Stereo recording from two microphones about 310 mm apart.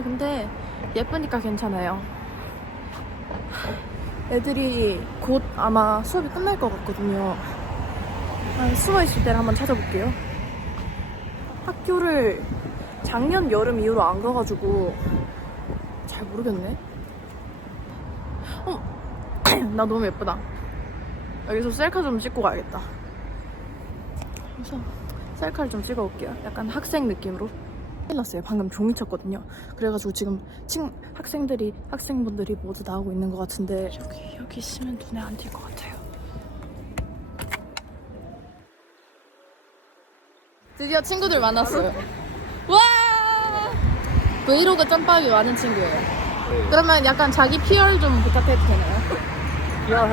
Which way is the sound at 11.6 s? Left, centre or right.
Centre.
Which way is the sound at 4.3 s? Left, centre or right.
Centre.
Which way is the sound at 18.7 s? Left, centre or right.
Centre.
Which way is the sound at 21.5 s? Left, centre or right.
Centre.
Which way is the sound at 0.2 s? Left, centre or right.
Centre.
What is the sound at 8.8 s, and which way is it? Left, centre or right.
A woman's voice, centre.